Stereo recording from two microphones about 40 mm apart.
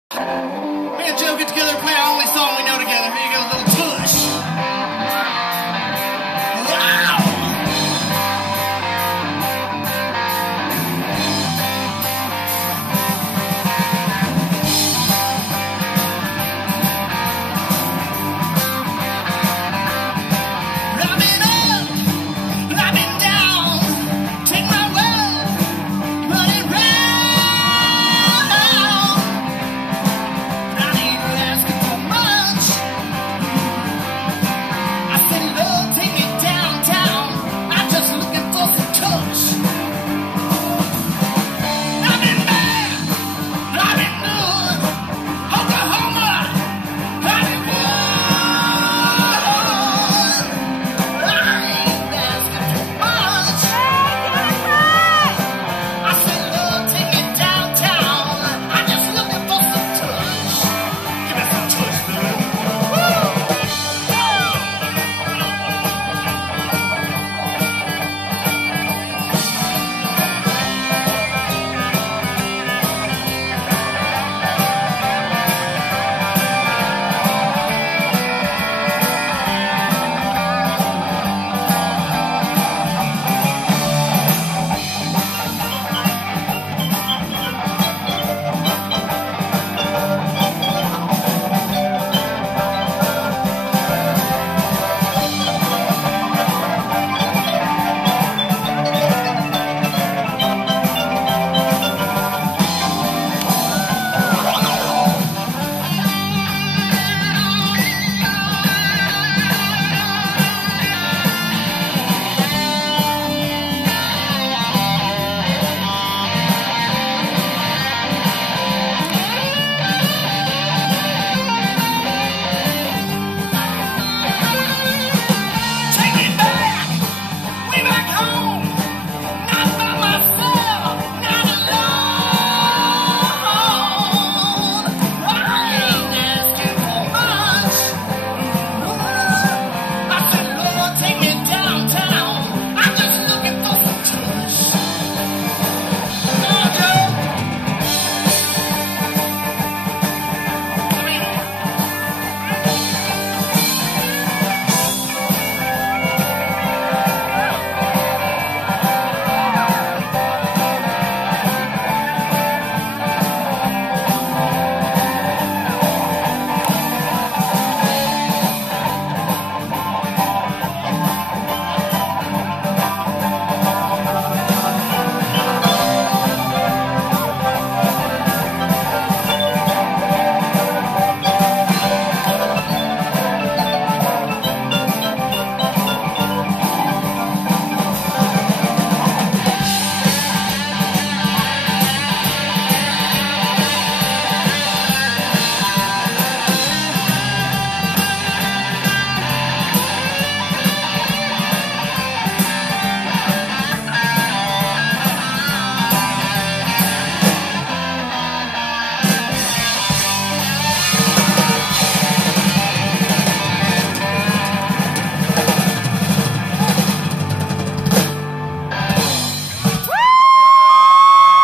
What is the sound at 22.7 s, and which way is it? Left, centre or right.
Music, right.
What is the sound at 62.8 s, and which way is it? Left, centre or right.
Music, right.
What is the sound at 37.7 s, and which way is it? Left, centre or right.
Music, right.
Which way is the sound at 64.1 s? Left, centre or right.
Centre.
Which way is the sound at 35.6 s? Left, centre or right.
Right.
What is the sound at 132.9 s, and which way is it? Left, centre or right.
Music, right.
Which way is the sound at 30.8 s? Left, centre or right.
Right.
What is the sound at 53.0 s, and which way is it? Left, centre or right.
Music, right.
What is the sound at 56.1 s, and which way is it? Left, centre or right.
Music, right.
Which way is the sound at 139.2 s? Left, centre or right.
Right.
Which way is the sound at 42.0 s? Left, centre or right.
Right.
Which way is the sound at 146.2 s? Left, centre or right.
Right.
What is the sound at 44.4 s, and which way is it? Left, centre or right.
Music, right.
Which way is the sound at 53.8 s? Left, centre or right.
Left.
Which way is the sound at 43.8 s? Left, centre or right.
Right.